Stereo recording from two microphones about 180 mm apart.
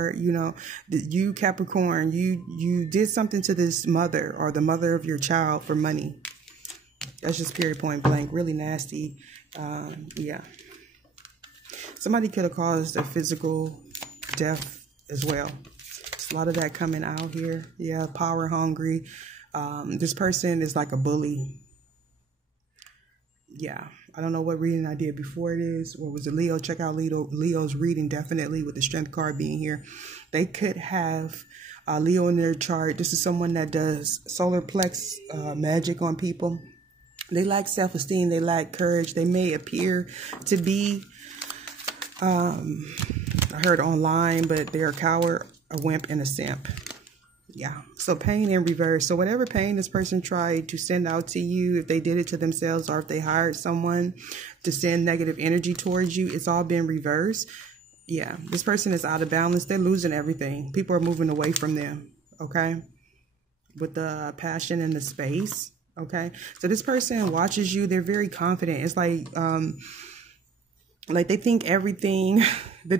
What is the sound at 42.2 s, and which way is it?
Speech, 40° right (ahead or behind).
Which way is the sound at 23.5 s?
40° right (ahead or behind).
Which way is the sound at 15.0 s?
40° right (ahead or behind).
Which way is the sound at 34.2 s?
15° right (ahead or behind).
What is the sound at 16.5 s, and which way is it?
Speech, 45° right (ahead or behind).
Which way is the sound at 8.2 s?
30° right (ahead or behind).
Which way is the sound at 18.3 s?
40° right (ahead or behind).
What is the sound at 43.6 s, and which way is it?
Speech, 60° right (ahead or behind).